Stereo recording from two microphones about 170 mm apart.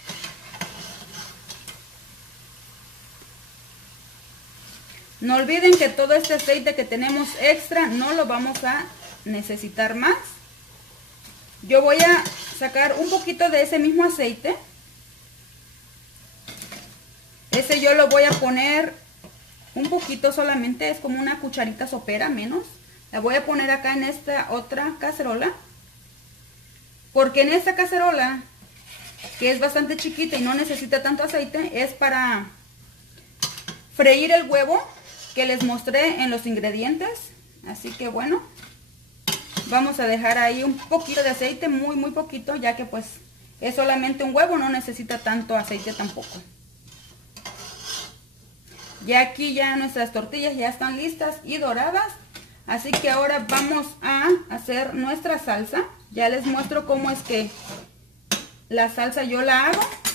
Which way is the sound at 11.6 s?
65° left (ahead or behind).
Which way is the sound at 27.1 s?
65° left (ahead or behind).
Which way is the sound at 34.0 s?
65° left (ahead or behind).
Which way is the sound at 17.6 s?
65° left (ahead or behind).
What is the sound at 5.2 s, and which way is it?
Speech, 65° left (ahead or behind).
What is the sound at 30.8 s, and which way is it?
A woman's voice, 65° left (ahead or behind).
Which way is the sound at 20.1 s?
65° left (ahead or behind).